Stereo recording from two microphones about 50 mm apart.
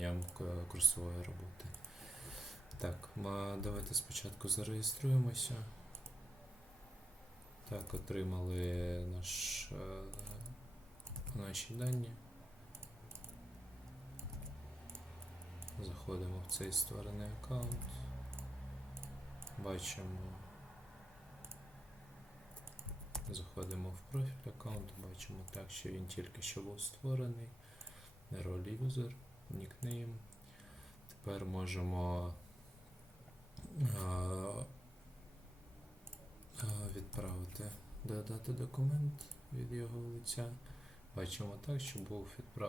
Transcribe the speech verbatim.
курсової роботи. Так, давайте спочатку зареєструємося. Так, отримали наш, наші дані. Заходимо в цей створений аккаунт. Бачимо. Заходимо в профіль аккаунту, бачимо так, що він тільки що був створений. Роль юзер, нікнейм. Тепер можемо а, а, відправити, додати документ від його лиця. Бачимо так, що був відправлений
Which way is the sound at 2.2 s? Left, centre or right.
Centre.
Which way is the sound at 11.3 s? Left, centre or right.
Centre.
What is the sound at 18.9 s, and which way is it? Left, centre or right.
Typing, right.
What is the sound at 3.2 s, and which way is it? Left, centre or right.
Speech, centre.